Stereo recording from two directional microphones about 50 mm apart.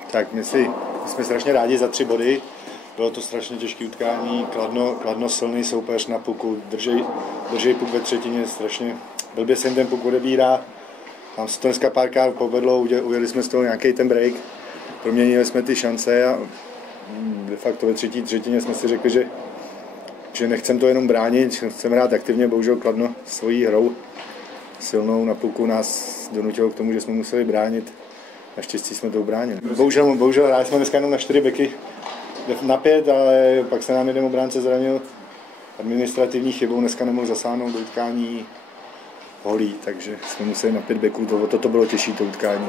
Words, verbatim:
Tak my, si, my jsme strašně rádi za tři body. Bylo to strašně těžké utkání, Kladno, Kladno silný soupeř na puku, držej, držej puk ve třetině, strašně blbě se jim ten puk odebírá. Nám se to dneska párkrát povedlo, udělali jsme z toho nějaký ten break, proměnili jsme ty šance a de facto ve třetí třetině jsme si řekli, že, že nechcem to jenom bránit, že chceme hrát aktivně, bohužel Kladno svojí hrou silnou na puku nás donutilo k tomu, že jsme museli bránit. Naštěstí jsme to ubránili. Bohužel, bohužel hráli jsme dneska jenom na čtyři beky, na pět, ale pak se nám jeden obránce zranil administrativní chybou, dneska nemohl zasáhnout do utkání holí, takže jsme museli na pět beků, to, toto bylo těžší to utkání.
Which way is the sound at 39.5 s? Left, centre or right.
Left.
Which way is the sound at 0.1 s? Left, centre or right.
Left.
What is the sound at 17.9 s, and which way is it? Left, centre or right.
Speech, left.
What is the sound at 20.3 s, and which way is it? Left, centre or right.
Speech, left.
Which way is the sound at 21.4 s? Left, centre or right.
Left.